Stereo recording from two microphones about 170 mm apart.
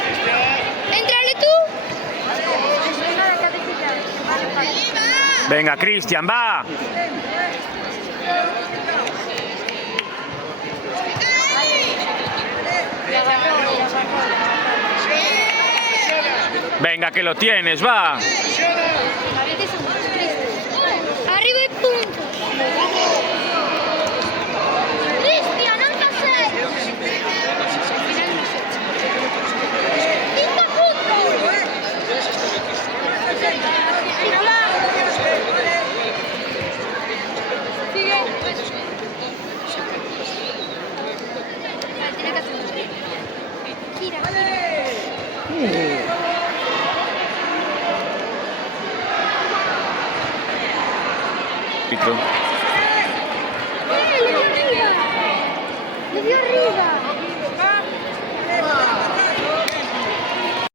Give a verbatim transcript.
Entrale tú. Venga, Cristian, va. Venga, que lo tienes, va. Arriba y punto. Cristian, non fa serio. Tinta punto. Sigue. Tiene que hacer un gira, gira. Le dio arriba.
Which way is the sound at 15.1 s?
85° left.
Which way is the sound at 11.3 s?
90° left.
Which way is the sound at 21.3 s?
50° left (ahead or behind).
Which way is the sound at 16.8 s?
5° left (ahead or behind).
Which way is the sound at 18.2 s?
90° left.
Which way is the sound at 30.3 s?
90° left.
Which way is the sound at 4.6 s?
90° left.